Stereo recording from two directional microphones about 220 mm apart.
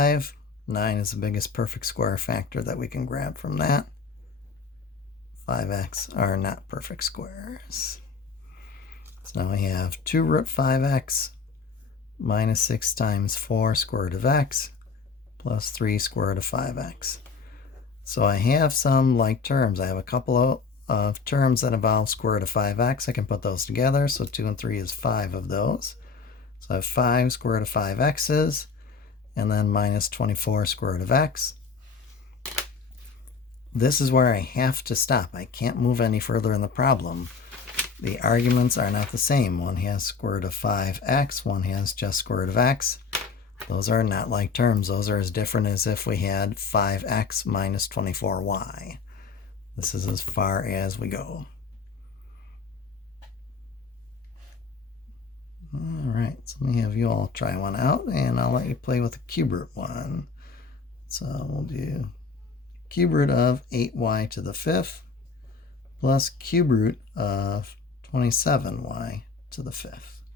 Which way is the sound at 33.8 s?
40° left (ahead or behind).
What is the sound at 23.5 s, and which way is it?
Speech, 40° left (ahead or behind).